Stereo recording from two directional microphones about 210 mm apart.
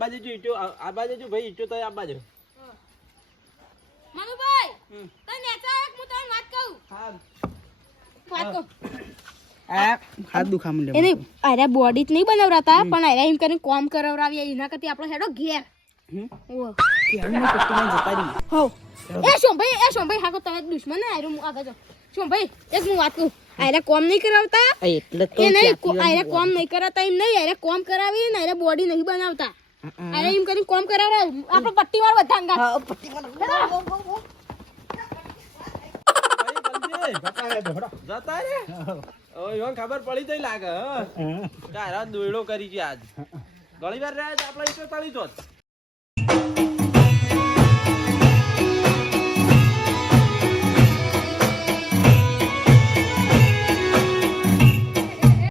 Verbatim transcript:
બાજુ જો ઈટો આ બાજુ જો ભાઈ ઈટો તો આ બાજુ મનુભાઈ તને નેચા એક હું તને વાત કહું હા વાત કહું આ હાથ દુખા મને એને આરા બોડી જ નહીં બનાવરાતા પણ આરા એમ કરીને કામ કરાવરાવી એના કરતી આપણો હેડો ઘેર હમ ઓ કેરનો પટ્ટીમાં જતા રહી હો એ શોમ ભાઈ એ શોમ ભાઈ હાકો તમે દુશ્મન આયરો હું આગળ જો શોમ ભાઈ એક હું વાત કહું આરા કામ નહીં કરાવતા એટલે તો આરા કામ નહીં કરાવતા એમ નહીં આરા કામ કરાવી ને આરા બોડી નહીં બનાવતા આરા એમ કરીને કામ કરાવરા આપણો પટ્ટી વાળ વધાંગા હા પટ્ટી વાળ જતા રે જતા રે ઓય યોન ખબર પડી જઈ લાગે હ તારા દોયડો કરી છે આજ ગળી વાર રહ્યા આપણે ઈટો તળી જોત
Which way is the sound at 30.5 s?
25° left (ahead or behind).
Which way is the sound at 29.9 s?
Centre (ahead or behind).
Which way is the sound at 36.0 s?
Centre (ahead or behind).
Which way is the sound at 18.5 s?
Centre (ahead or behind).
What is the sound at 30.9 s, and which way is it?
Speech, centre (ahead or behind).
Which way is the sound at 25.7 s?
Centre (ahead or behind).